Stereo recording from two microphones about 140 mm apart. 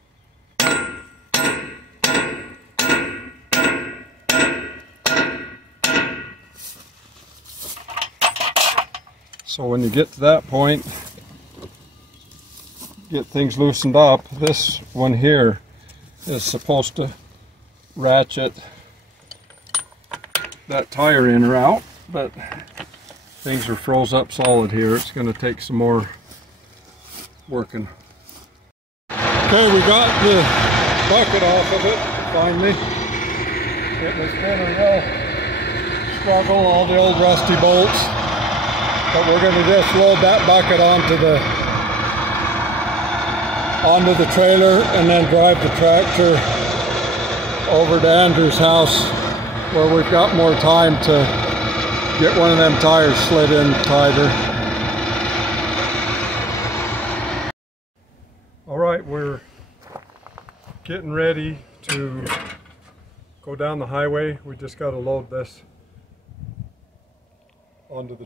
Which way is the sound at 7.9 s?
40° right (ahead or behind).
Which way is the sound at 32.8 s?
55° left (ahead or behind).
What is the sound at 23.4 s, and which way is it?
Speech, 30° right (ahead or behind).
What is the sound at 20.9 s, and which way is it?
Speech, 25° right (ahead or behind).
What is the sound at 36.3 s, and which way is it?
Speech, 90° right.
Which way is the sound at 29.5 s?
60° right (ahead or behind).